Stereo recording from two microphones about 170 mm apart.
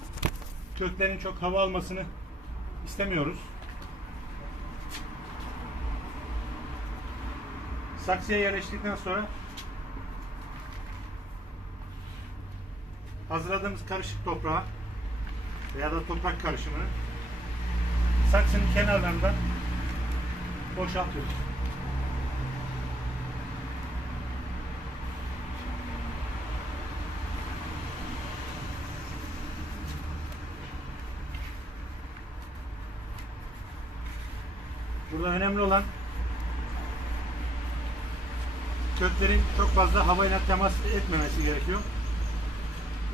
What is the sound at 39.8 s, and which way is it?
Speech, 30° right (ahead or behind).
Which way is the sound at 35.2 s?
25° right (ahead or behind).